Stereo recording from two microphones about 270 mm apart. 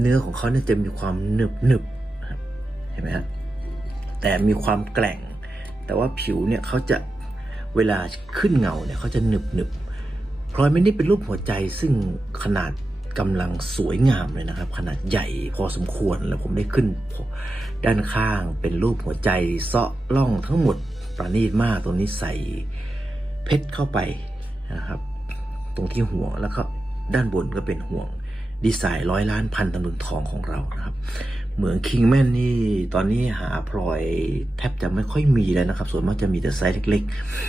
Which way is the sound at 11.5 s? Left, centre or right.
Centre.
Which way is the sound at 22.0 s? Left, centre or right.
Centre.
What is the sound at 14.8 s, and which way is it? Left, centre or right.
Speech, centre.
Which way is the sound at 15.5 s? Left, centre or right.
Centre.